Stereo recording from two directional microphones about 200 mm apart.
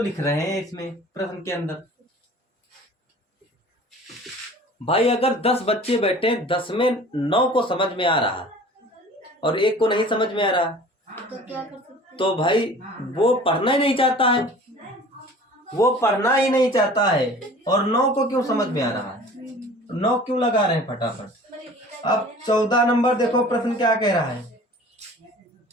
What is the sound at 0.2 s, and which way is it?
Speech, 15° left (ahead or behind).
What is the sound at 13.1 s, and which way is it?
Speech, 25° left (ahead or behind).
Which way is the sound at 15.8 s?
15° left (ahead or behind).